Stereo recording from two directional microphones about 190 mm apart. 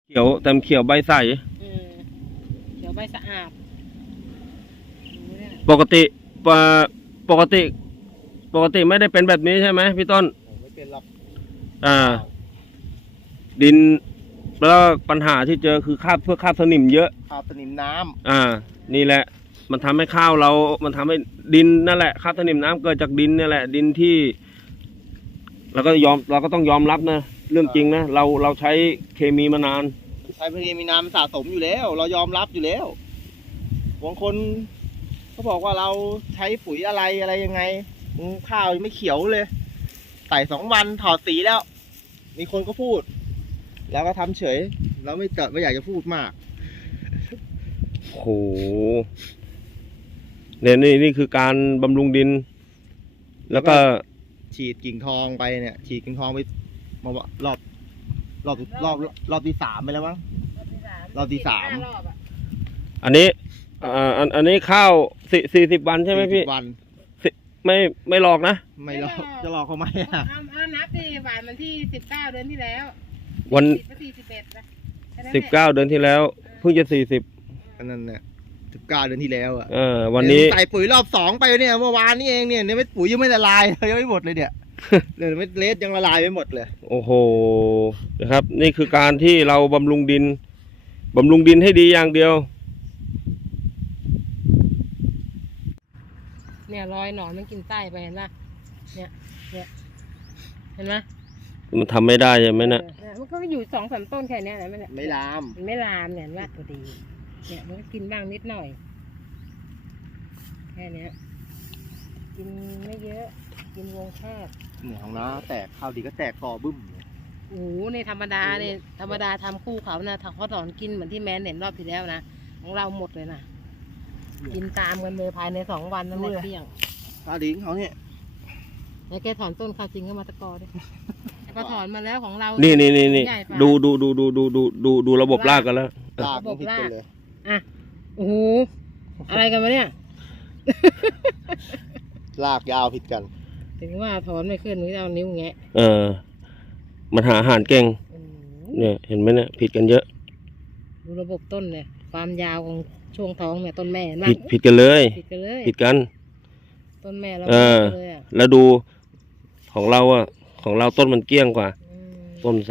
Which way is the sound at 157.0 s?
25° right (ahead or behind).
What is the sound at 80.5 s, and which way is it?
Speech, 55° right (ahead or behind).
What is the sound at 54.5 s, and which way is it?
Speech, 55° right (ahead or behind).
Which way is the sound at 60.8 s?
40° right (ahead or behind).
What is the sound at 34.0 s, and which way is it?
Speech, 35° right (ahead or behind).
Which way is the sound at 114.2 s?
55° right (ahead or behind).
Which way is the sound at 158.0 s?
25° right (ahead or behind).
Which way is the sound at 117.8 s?
60° right (ahead or behind).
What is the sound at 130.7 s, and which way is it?
Speech, 55° right (ahead or behind).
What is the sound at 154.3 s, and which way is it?
Speech, 5° right (ahead or behind).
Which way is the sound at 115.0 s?
35° right (ahead or behind).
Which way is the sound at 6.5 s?
10° left (ahead or behind).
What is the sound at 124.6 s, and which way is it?
Speech, 60° right (ahead or behind).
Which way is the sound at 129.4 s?
45° left (ahead or behind).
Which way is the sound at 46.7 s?
50° right (ahead or behind).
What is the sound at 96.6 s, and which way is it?
Speech, 60° right (ahead or behind).